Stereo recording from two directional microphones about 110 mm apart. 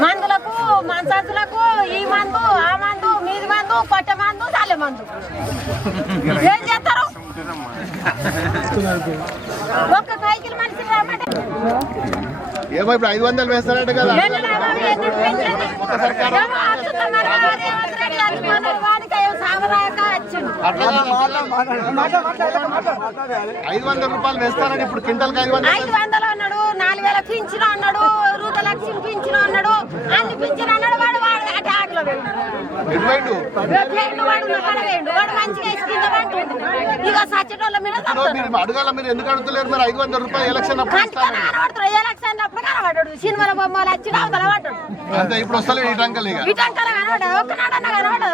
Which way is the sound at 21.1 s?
25° left (ahead or behind).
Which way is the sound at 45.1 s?
10° right (ahead or behind).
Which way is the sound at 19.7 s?
15° left (ahead or behind).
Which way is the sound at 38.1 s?
10° right (ahead or behind).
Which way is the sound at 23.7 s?
10° right (ahead or behind).